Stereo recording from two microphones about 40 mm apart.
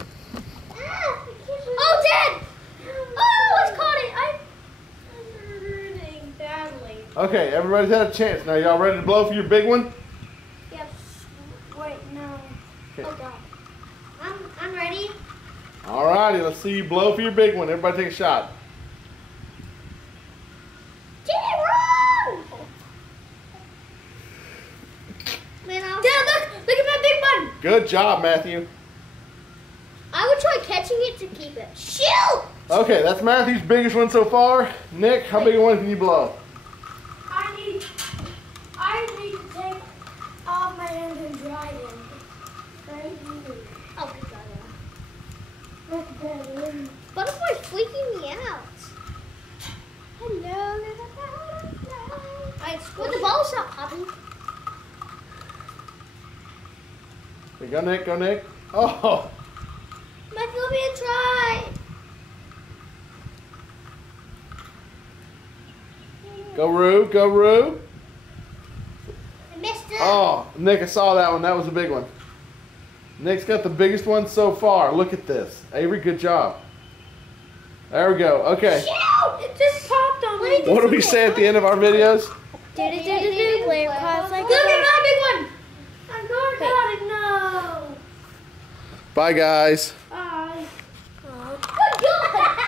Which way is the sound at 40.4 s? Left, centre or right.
Right.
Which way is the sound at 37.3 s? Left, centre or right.
Right.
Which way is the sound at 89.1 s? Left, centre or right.
Centre.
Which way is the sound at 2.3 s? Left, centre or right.
Right.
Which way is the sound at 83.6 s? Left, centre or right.
Centre.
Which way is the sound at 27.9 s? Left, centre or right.
Right.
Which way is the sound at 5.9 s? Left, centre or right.
Right.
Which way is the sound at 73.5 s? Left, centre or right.
Right.